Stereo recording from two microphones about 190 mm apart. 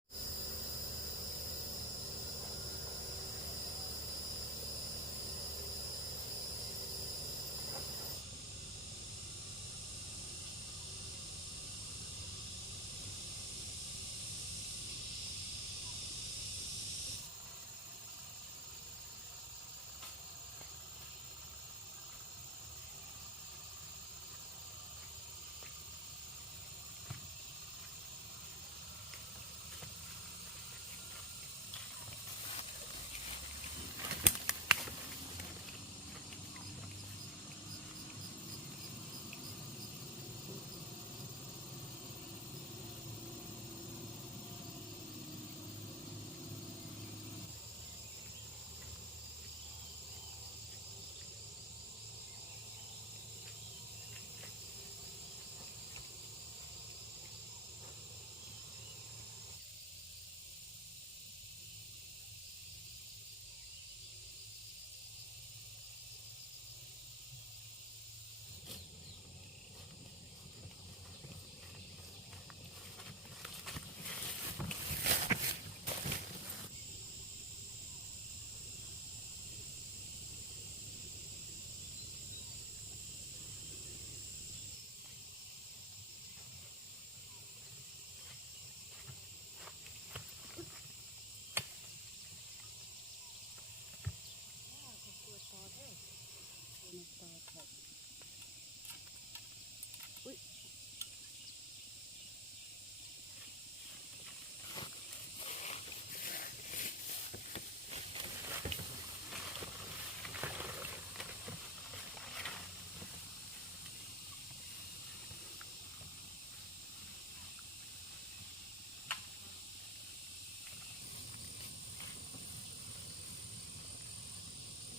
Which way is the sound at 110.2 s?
5° right (ahead or behind).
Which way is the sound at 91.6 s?
10° right (ahead or behind).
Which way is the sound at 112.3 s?
Centre (ahead or behind).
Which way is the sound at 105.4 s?
35° left (ahead or behind).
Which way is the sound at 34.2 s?
5° right (ahead or behind).